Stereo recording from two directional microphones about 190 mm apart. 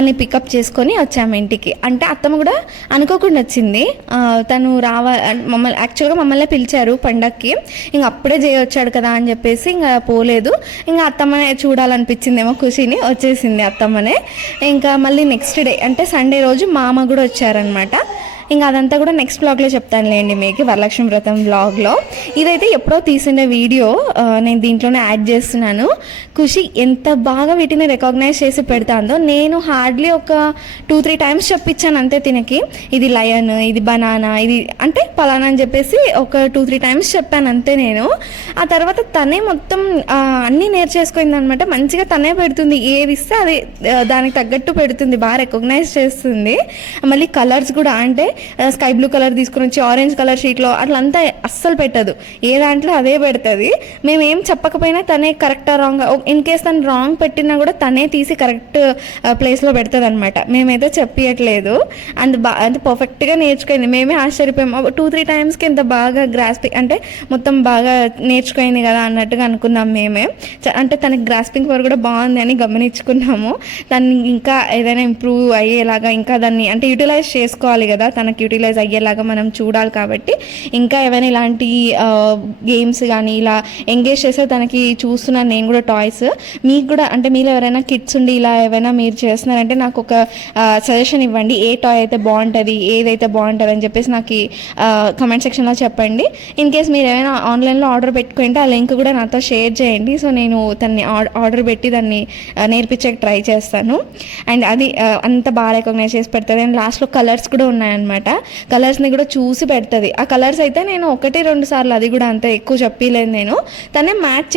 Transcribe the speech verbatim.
Pickup చేసుకొని వచ్చాము ఇంటికి. అంటే అత్తమ్మ కూడా అనుకోకుండా వచ్చింది. తను రావా మమ్మల్ని యాక్చువల్గా మమ్మల్ని పిలిచారు పండక్కి, ఇంక అప్పుడే జయ వచ్చాడు కదా అని చెప్పేసి ఇంకా పోలేదు. ఇంకా అత్తమ్మనే చూడాలనిపించిందేమో ఖుషిని, వచ్చేసింది అత్తమ్మనే. ఇంకా మళ్ళీ నెక్స్ట్ డే అంటే సండే రోజు మామ కూడా వచ్చారనమాట. ఇంకా అదంతా కూడా నెక్స్ట్ బ్లాగ్లో చెప్తానులేండి మీకు, వరలక్ష్మి వ్రతం బ్లాగ్లో. ఇదైతే ఎప్పుడో తీసిన వీడియో, నేను దీంట్లోనే యాడ్ చేస్తున్నాను. ఖుషి ఎంత బాగా వీటిని రికగ్నైజ్ చేసి పెడతాందో. నేను హార్డ్లీ ఒక టూ త్రీ టైమ్స్ చెప్పించాను అంతే తినకి, ఇది లయన్, ఇది బనానా, ఇది అంటే పలానా అని చెప్పేసి ఒక టూ త్రీ టైమ్స్ చెప్పాను అంతే నేను. ఆ తర్వాత తనే మొత్తం అన్నీ నేర్చేసుకుంది అనమాట. మంచిగా తనే పెడుతుంది, ఏది ఇస్తే అది దానికి తగ్గట్టు పెడుతుంది, బాగా రికగ్నైజ్ చేస్తుంది. మళ్ళీ కలర్స్ కూడా అంటే స్కై బ్లూ కలర్ తీసుకుని వచ్చి ఆరెంజ్ కలర్ షీట్లో అట్లంతా అస్సలు పెట్టదు, ఏ దాంట్లో అదే పెడుతుంది. మేము ఏం చెప్పకపోయినా తనే కరెక్టా రాంగ్, ఇన్ కేస్ తను రాంగ్ పెట్టినా కూడా తనే తీసి కరెక్ట్ ప్లేస్లో పెడుతుంది అనమాట. మేమైతే చెప్పియట్లేదు. అంత బా అంత పర్ఫెక్ట్గా నేర్చుకుంది. మేమే ఆశ్చర్యపోయాము, టూ త్రీ టైమ్స్కి ఇంత బాగా గ్రాస్పింగ్ అంటే మొత్తం బాగా నేర్చుకుంది కదా అన్నట్టుగా అనుకున్నాం మేమే. అంటే తనకి గ్రాస్పింగ్ పవర్ కూడా బాగుంది అని గమనించుకున్నాము. దాన్ని ఇంకా ఏదైనా ఇంప్రూవ్ అయ్యేలాగా, ఇంకా దాన్ని అంటే యూటిలైజ్ చేసుకోవాలి కదా, తనకి యూటిలైజ్ అయ్యేలాగా మనం చూడాలి. కాబట్టి ఇంకా ఏమైనా ఇలాంటి గేమ్స్ కానీ ఇలా ఎంగేజ్ చేస్తే తనకి చూస్తున్నాను నేను కూడా టాయ్స్. మీకు కూడా అంటే మీరు ఎవరైనా కిడ్స్ ఉండి ఇలా ఏమైనా మీరు చేస్తున్నారంటే నాకు ఒక సజెషన్ ఇవ్వండి, ఏ టాయ్ అయితే బాగుంటుంది, ఏదైతే బాగుంటుంది అని చెప్పేసి నాకు కమెంట్ సెక్షన్లో చెప్పండి. ఇన్ కేస్ మీరు ఏమైనా ఆన్లైన్లో ఆర్డర్ పెట్టుకుంటే ఆ లింక్ కూడా నాతో షేర్ చేయండి. సో నేను దాన్ని ఆర్డర్ పెట్టి దాన్ని నేర్పించే ట్రై చేస్తాను. అండ్ అది అంత బాగా రికగ్నైజ్ చేసి పెడుతుంది. అండ్ లాస్ట్లో కలర్స్ కూడా ఉన్నాయన్నమాట. కలర్స్ని కూడా చూసి పెడుతుంది. ఆ కలర్స్ అయితే నేను ఒకటి రెండు సార్లు, అది కూడా అంత ఎక్కువ చెప్పలేదు నేను, తనే మ్యాచ్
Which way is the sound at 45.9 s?
20° right (ahead or behind).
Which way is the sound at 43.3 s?
20° right (ahead or behind).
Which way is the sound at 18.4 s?
10° right (ahead or behind).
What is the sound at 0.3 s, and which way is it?
A woman's voice, 20° right (ahead or behind).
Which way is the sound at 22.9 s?
20° right (ahead or behind).